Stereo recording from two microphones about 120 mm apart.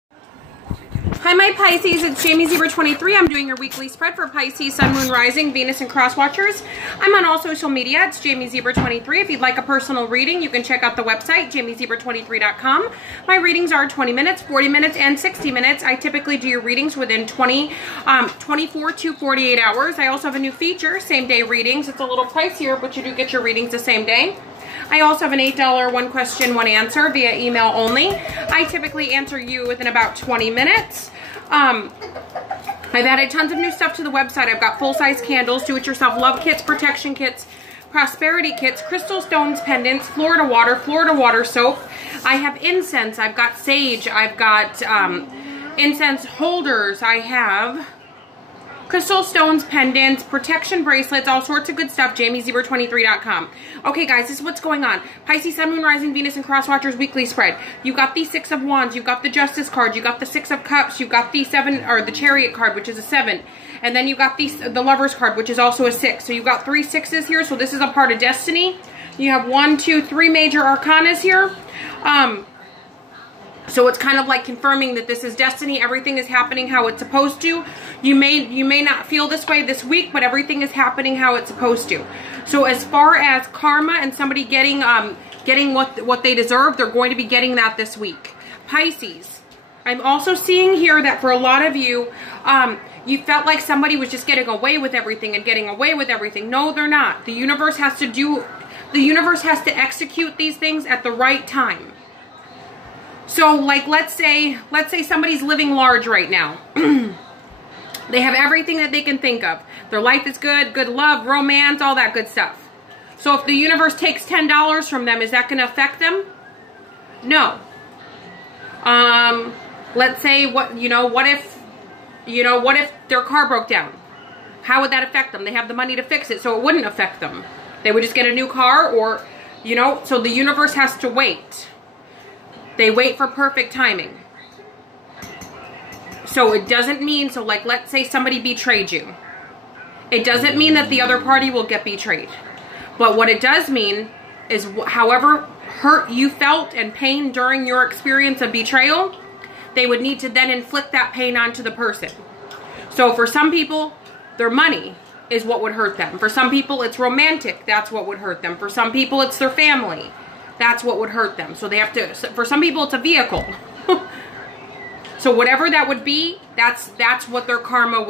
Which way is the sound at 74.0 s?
20° right (ahead or behind).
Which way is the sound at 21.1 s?
15° right (ahead or behind).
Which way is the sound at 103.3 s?
15° right (ahead or behind).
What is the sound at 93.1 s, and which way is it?
A woman's voice, 15° right (ahead or behind).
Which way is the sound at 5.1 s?
15° right (ahead or behind).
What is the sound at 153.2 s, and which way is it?
A woman's voice, 15° right (ahead or behind).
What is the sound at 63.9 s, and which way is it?
A woman's voice, 10° right (ahead or behind).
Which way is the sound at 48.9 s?
15° right (ahead or behind).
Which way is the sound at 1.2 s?
20° right (ahead or behind).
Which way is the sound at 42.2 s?
10° right (ahead or behind).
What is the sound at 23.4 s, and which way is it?
A woman's voice, 15° right (ahead or behind).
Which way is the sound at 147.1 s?
15° right (ahead or behind).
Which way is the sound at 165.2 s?
15° right (ahead or behind).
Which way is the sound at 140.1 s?
15° right (ahead or behind).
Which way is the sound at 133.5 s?
15° right (ahead or behind).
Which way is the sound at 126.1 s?
10° right (ahead or behind).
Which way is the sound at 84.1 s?
10° right (ahead or behind).